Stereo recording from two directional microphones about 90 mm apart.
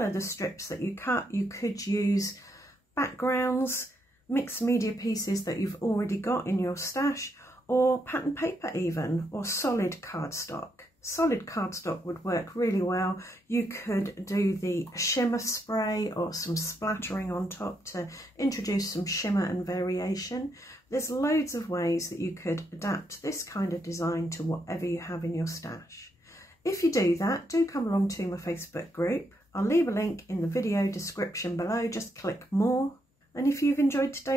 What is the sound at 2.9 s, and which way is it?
Speech, 30° left (ahead or behind).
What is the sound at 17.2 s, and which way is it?
Speech, 25° left (ahead or behind).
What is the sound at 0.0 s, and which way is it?
Speech, 35° left (ahead or behind).